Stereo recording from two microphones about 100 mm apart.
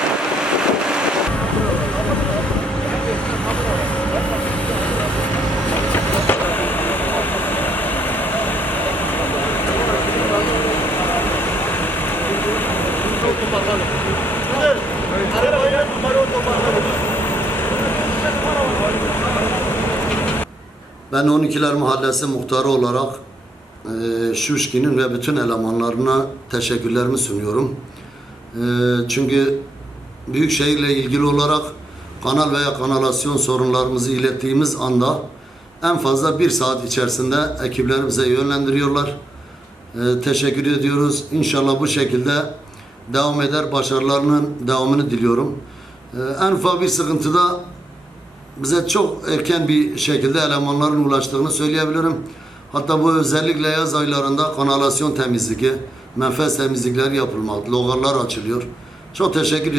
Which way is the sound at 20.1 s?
20° left (ahead or behind).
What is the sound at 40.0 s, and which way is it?
A man's voice, centre (ahead or behind).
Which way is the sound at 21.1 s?
Centre (ahead or behind).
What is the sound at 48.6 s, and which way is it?
A man's voice, centre (ahead or behind).